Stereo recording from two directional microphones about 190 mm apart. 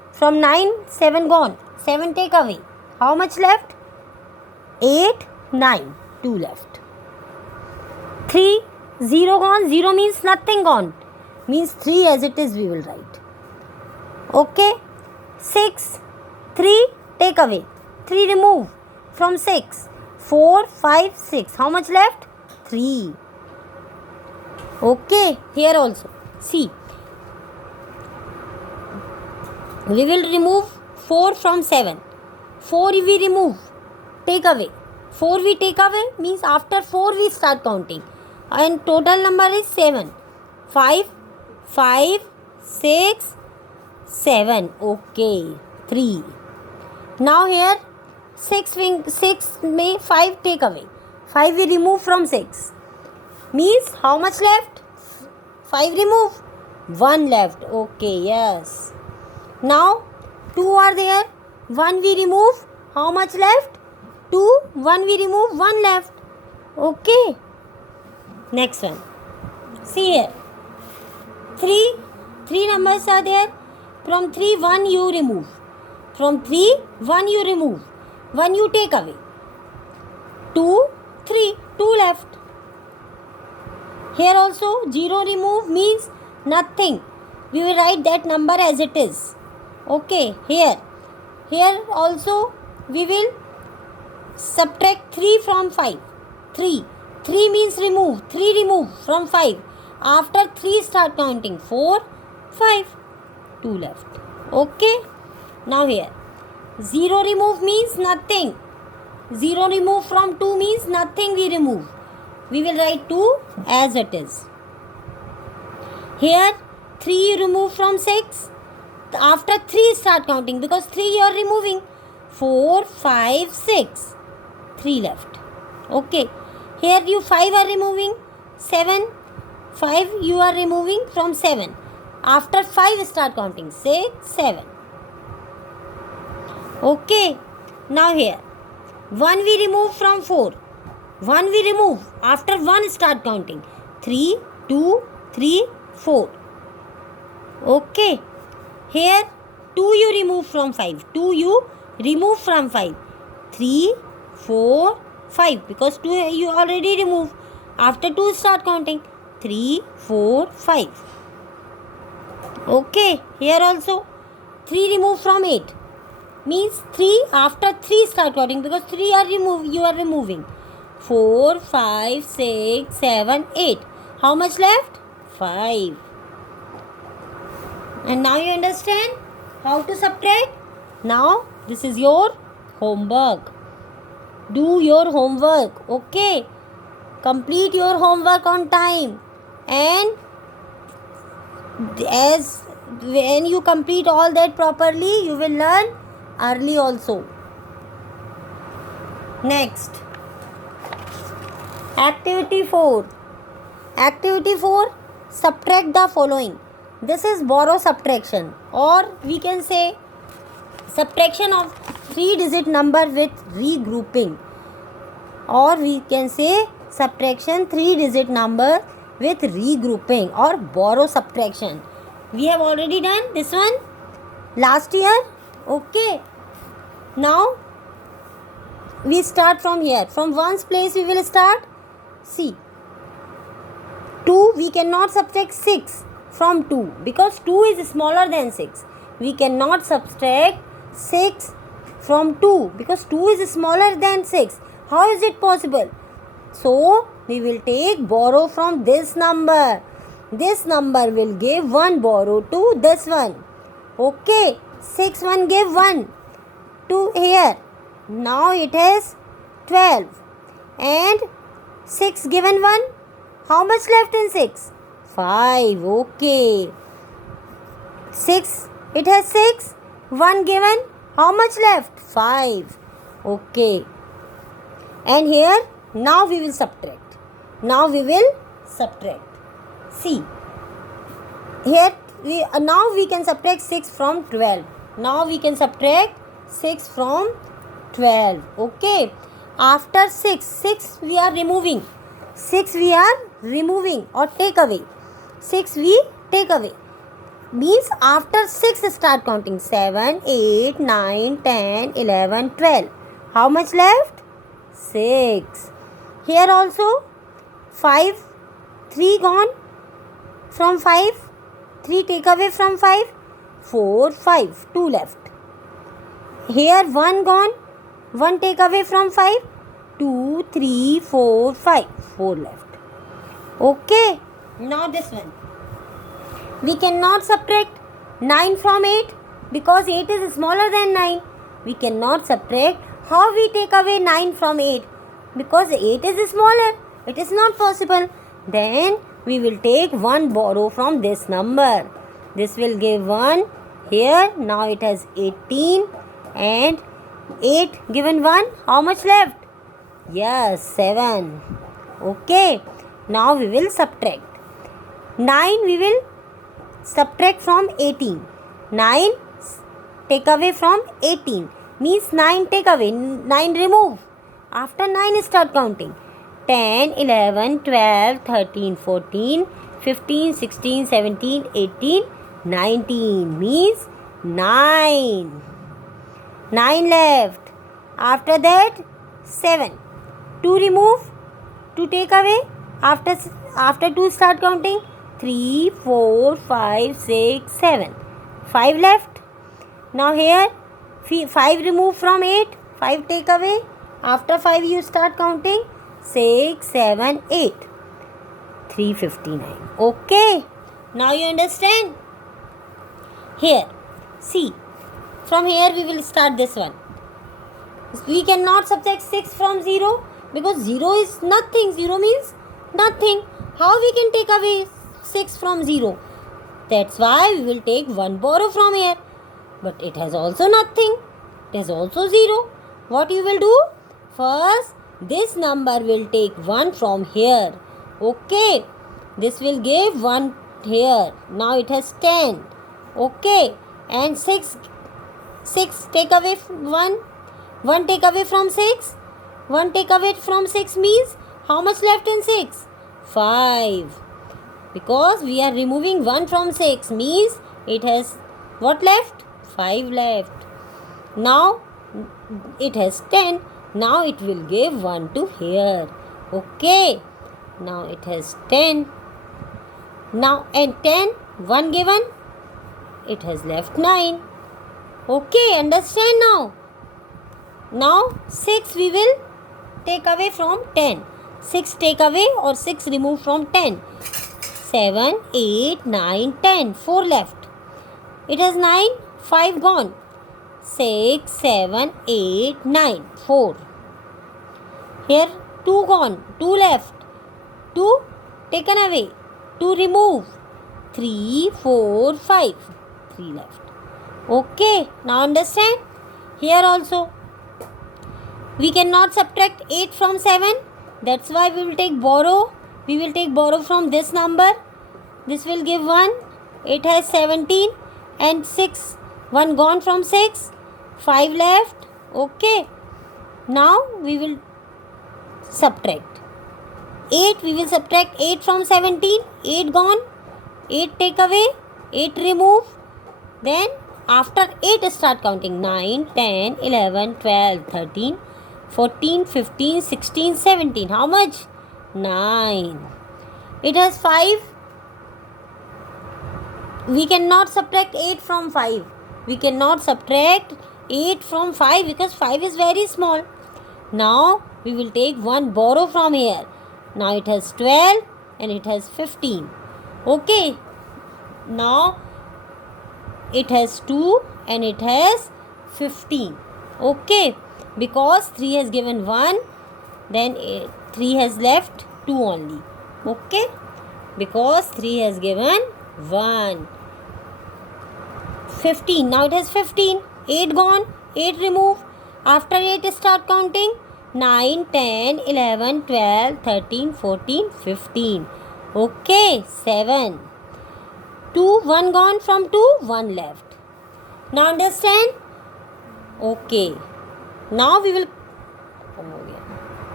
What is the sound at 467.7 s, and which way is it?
Speech, 25° left (ahead or behind).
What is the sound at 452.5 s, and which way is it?
Speech, 25° left (ahead or behind).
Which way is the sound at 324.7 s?
35° left (ahead or behind).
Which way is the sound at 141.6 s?
35° left (ahead or behind).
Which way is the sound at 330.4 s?
10° left (ahead or behind).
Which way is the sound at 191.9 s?
25° left (ahead or behind).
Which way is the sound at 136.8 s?
30° left (ahead or behind).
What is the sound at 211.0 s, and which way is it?
Speech, 30° left (ahead or behind).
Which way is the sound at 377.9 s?
15° left (ahead or behind).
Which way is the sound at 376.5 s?
15° left (ahead or behind).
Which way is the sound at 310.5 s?
15° left (ahead or behind).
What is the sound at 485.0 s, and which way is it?
A woman's voice, 25° left (ahead or behind).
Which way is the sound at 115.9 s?
30° left (ahead or behind).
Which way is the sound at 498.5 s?
25° left (ahead or behind).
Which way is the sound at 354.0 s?
15° left (ahead or behind).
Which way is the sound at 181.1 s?
25° left (ahead or behind).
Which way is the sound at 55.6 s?
20° left (ahead or behind).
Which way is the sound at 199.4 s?
35° left (ahead or behind).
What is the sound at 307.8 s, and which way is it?
A woman's voice, 15° left (ahead or behind).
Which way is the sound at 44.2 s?
30° left (ahead or behind).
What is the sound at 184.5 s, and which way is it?
A child's voice, 25° left (ahead or behind).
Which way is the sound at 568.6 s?
30° left (ahead or behind).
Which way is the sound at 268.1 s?
15° left (ahead or behind).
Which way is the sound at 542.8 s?
25° left (ahead or behind).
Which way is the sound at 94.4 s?
25° left (ahead or behind).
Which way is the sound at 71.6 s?
30° left (ahead or behind).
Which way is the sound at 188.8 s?
20° left (ahead or behind).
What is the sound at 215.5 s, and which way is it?
A woman's voice, 20° left (ahead or behind).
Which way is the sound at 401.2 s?
35° left (ahead or behind).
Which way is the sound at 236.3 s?
15° left (ahead or behind).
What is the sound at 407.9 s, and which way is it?
A woman's voice, 25° left (ahead or behind).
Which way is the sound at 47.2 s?
25° left (ahead or behind).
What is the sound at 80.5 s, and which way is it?
A woman's voice, 25° left (ahead or behind).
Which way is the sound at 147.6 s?
35° left (ahead or behind).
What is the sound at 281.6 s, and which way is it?
A woman's voice, 15° left (ahead or behind).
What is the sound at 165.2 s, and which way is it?
A woman's voice, 25° left (ahead or behind).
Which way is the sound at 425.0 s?
25° left (ahead or behind).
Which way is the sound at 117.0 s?
25° left (ahead or behind).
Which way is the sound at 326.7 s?
15° left (ahead or behind).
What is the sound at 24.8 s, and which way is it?
A woman's voice, 15° left (ahead or behind).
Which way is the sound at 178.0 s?
30° left (ahead or behind).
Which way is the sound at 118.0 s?
25° left (ahead or behind).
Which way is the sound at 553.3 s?
30° left (ahead or behind).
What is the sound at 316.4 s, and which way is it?
A woman's voice, 15° left (ahead or behind).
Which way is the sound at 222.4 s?
35° left (ahead or behind).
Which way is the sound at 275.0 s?
15° left (ahead or behind).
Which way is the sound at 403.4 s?
30° left (ahead or behind).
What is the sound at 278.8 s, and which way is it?
A woman's voice, 35° left (ahead or behind).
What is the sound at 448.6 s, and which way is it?
Speech, 25° left (ahead or behind).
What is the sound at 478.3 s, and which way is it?
Speech, 25° left (ahead or behind).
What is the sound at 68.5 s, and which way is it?
A woman's voice, 30° left (ahead or behind).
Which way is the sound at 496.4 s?
25° left (ahead or behind).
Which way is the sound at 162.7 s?
35° left (ahead or behind).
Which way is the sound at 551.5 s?
35° left (ahead or behind).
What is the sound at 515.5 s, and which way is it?
Speech, 25° left (ahead or behind).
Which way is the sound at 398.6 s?
10° left (ahead or behind).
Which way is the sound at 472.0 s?
30° left (ahead or behind).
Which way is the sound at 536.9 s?
25° left (ahead or behind).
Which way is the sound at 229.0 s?
15° left (ahead or behind).